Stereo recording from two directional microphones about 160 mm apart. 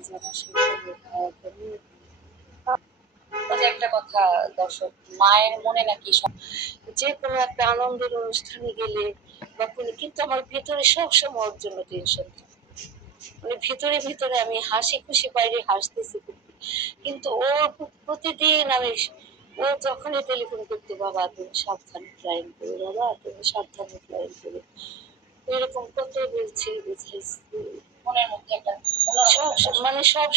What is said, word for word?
একটা কথা দর্শক, মায়ের মনে নাকি যে কোনো একটা আনন্দের অনুষ্ঠানে গেলে বা কোনো, কিন্তু আমার ভিতরে সবসময় ওর জন্য টেনশন, মানে ভিতরে ভিতরে আমি হাসি খুশি বাইরে হাসতেছি, কিন্তু ওর প্রতিদিন আমি ও যখনই টেলিফোন করতে, বাবা তুমি সাবধানে ফ্লাইং করো, বাবা তুমি সাবধানে ফ্লাইং করো, এরকম কত বলছি বুঝাইছি মনের মধ্যে একটা মানে সব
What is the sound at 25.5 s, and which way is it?
A woman's voice, 30° right (ahead or behind).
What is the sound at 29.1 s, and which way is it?
A woman's voice, 30° right (ahead or behind).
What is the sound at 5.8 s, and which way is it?
Speech, 90° right.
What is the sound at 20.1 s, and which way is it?
A woman's voice, 25° right (ahead or behind).